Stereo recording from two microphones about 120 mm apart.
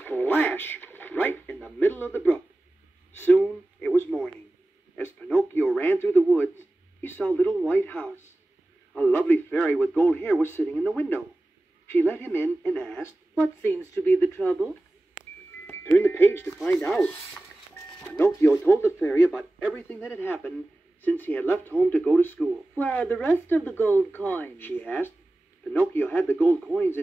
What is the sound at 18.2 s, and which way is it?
Speech, 20° left (ahead or behind).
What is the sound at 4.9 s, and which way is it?
A woman's voice, 15° left (ahead or behind).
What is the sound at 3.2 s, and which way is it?
A woman's voice, 15° left (ahead or behind).